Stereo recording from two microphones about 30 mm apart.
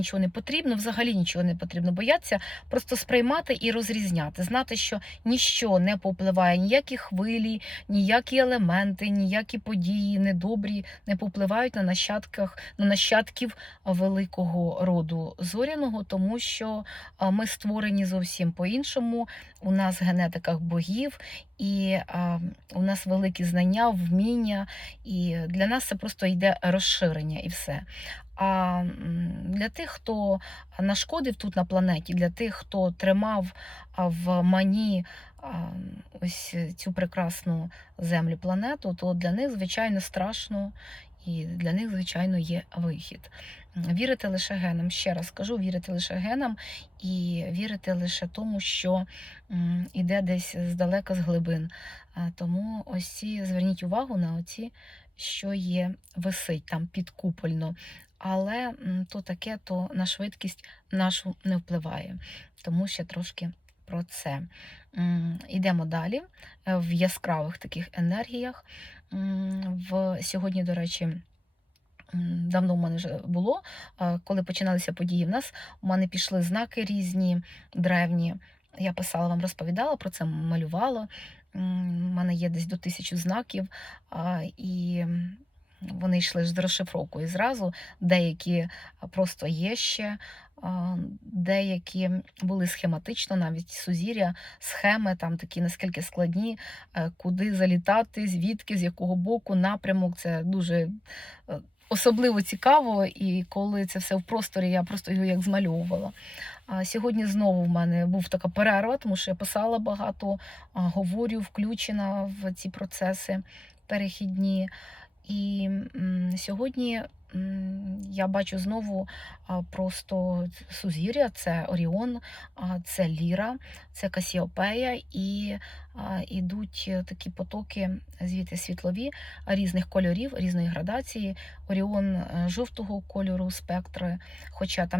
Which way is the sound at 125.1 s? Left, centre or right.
Centre.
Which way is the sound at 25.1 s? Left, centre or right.
Right.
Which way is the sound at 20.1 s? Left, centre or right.
Right.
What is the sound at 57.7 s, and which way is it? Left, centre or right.
Speech, right.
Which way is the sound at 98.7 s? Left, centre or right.
Right.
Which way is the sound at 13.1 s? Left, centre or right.
Right.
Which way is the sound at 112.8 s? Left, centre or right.
Right.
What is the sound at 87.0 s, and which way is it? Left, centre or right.
Speech, right.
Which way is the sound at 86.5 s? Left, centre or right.
Right.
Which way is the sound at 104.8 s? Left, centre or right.
Right.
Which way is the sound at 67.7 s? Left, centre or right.
Right.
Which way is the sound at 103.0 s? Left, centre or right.
Right.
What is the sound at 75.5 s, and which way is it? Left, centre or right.
Speech, right.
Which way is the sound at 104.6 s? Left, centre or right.
Right.